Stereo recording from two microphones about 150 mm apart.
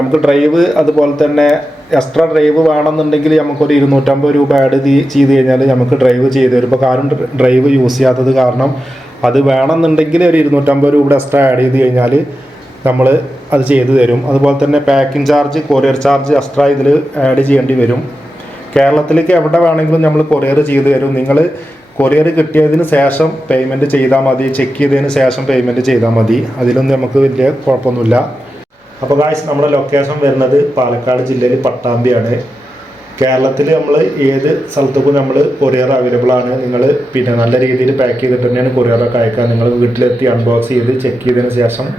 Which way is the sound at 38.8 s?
10° right (ahead or behind).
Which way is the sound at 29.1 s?
20° right (ahead or behind).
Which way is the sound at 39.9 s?
15° right (ahead or behind).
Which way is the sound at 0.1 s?
5° right (ahead or behind).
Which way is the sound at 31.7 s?
20° right (ahead or behind).